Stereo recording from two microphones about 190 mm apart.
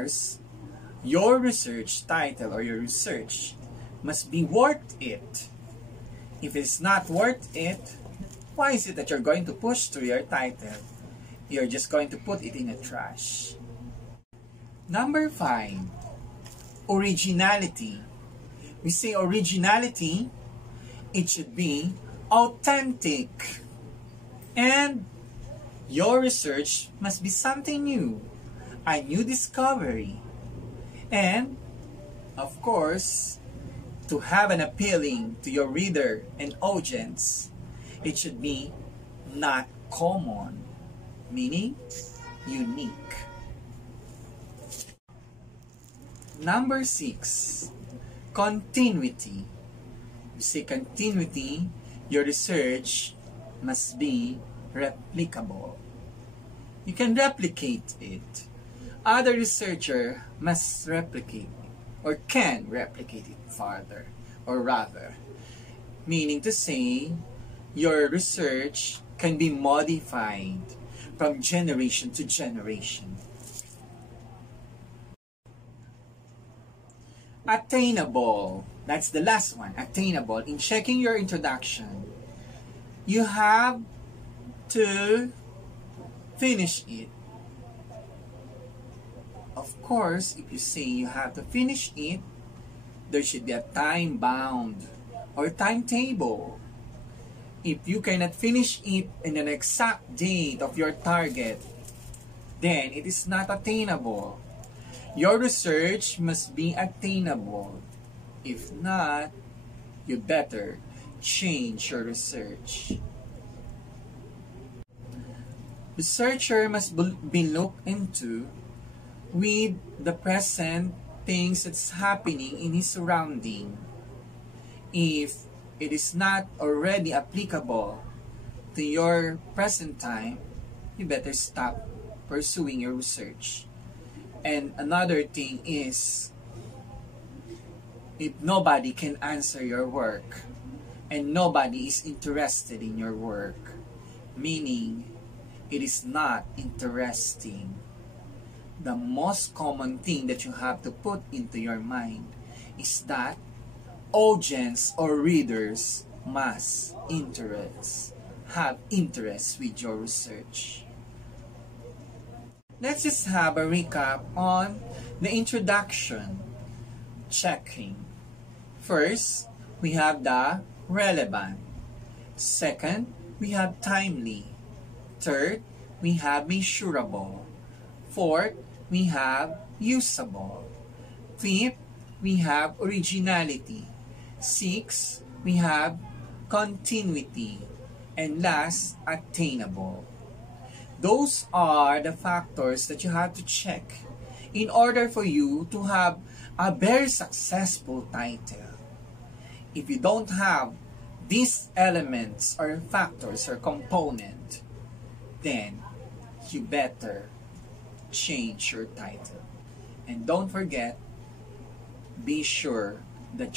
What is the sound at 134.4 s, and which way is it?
Speech, 5° left (ahead or behind).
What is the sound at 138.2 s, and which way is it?
Speech, 5° left (ahead or behind).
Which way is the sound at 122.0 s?
10° left (ahead or behind).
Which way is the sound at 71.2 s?
5° left (ahead or behind).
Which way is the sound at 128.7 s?
5° left (ahead or behind).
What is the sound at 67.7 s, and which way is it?
Speech, 5° left (ahead or behind).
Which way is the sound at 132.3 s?
5° left (ahead or behind).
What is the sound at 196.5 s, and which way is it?
Speech, 5° left (ahead or behind).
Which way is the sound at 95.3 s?
5° left (ahead or behind).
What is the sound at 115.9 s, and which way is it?
Speech, 5° left (ahead or behind).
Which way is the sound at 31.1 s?
10° left (ahead or behind).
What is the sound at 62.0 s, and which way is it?
Speech, 5° left (ahead or behind).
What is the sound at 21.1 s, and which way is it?
Speech, 10° left (ahead or behind).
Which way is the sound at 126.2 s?
5° left (ahead or behind).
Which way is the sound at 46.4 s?
5° left (ahead or behind).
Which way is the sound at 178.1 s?
5° left (ahead or behind).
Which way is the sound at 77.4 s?
5° left (ahead or behind).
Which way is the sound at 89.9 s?
5° left (ahead or behind).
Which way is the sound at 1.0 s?
10° left (ahead or behind).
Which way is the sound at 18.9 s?
10° left (ahead or behind).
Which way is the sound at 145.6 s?
5° left (ahead or behind).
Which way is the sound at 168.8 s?
5° left (ahead or behind).